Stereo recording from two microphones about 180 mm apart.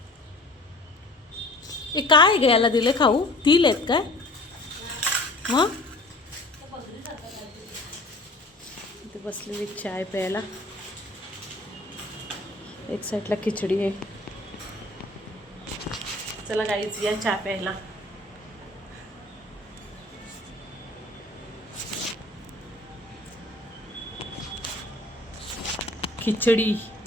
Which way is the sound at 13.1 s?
10° left (ahead or behind).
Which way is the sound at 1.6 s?
25° left (ahead or behind).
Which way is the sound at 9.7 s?
10° left (ahead or behind).